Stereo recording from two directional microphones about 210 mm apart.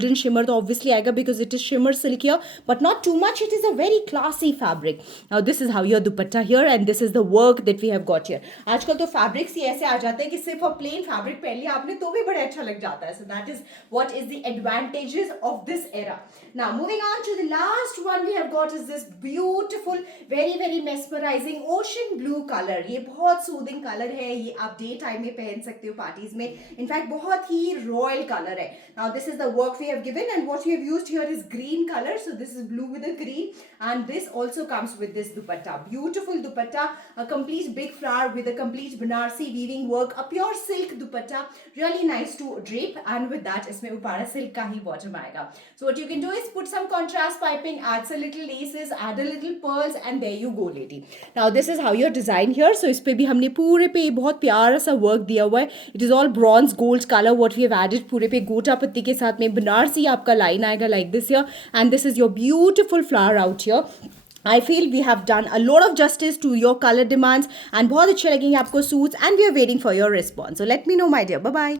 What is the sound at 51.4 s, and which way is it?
A woman's voice, 35° right (ahead or behind).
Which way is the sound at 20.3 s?
20° right (ahead or behind).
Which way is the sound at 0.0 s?
25° right (ahead or behind).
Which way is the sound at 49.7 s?
25° right (ahead or behind).